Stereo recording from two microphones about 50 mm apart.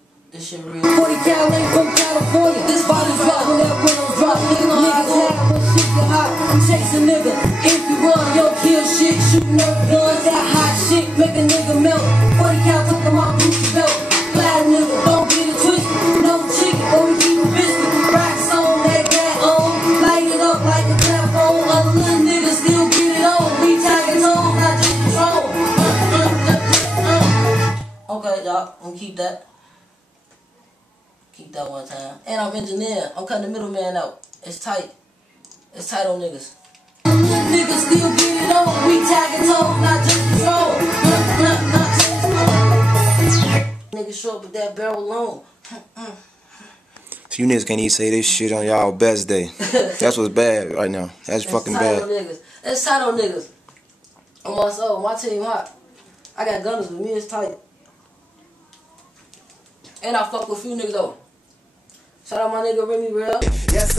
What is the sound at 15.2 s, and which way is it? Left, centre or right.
Music, centre.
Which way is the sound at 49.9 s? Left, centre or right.
Centre.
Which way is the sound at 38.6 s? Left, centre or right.
Centre.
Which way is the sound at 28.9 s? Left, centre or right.
Centre.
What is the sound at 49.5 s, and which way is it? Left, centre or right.
Speech, centre.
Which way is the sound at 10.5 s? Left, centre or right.
Centre.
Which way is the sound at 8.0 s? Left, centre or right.
Centre.